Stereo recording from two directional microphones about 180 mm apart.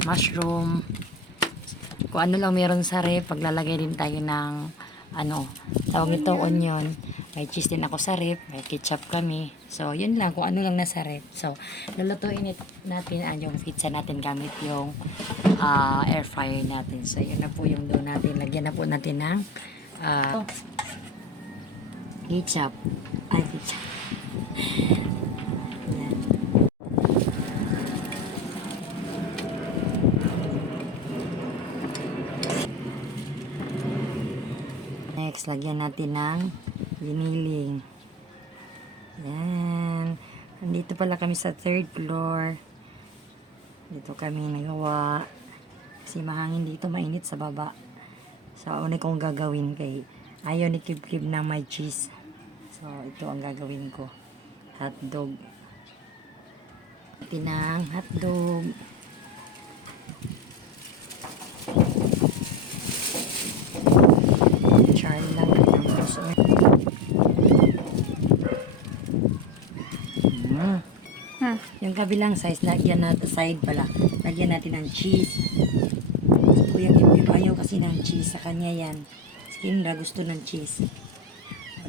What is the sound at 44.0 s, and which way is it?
Speech, 35° right (ahead or behind).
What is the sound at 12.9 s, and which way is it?
Speech, 55° left (ahead or behind).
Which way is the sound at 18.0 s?
60° left (ahead or behind).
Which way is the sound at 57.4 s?
40° right (ahead or behind).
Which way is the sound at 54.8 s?
30° right (ahead or behind).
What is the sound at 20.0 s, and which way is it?
Speech, 60° left (ahead or behind).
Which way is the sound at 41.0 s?
30° right (ahead or behind).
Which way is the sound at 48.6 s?
35° right (ahead or behind).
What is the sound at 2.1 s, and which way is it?
Speech, 25° left (ahead or behind).